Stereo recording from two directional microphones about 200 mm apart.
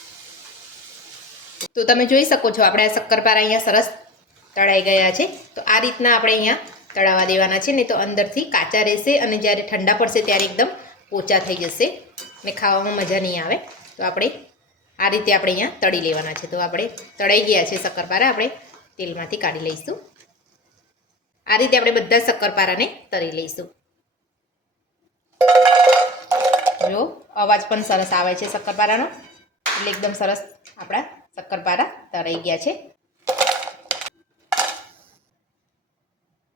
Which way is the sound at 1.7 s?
40° left (ahead or behind).